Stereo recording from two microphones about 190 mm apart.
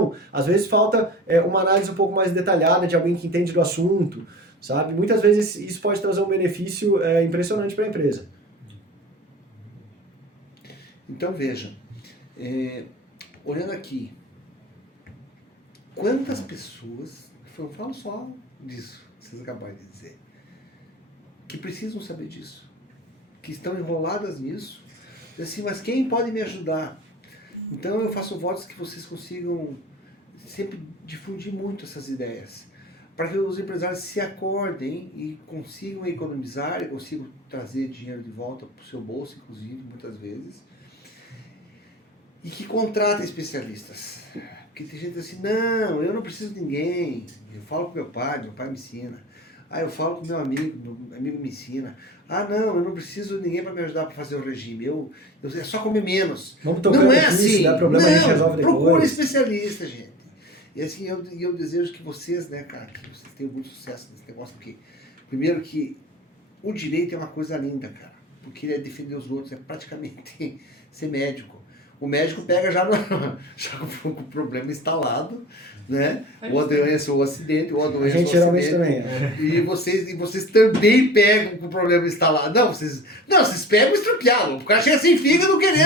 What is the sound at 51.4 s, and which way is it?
A man's voice, 55° left (ahead or behind).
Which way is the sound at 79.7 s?
55° left (ahead or behind).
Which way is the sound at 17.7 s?
60° left (ahead or behind).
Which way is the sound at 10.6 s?
55° left (ahead or behind).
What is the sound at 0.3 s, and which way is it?
Speech, 55° right (ahead or behind).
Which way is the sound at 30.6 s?
60° left (ahead or behind).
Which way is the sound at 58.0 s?
55° left (ahead or behind).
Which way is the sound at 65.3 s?
55° left (ahead or behind).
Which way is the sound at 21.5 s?
55° left (ahead or behind).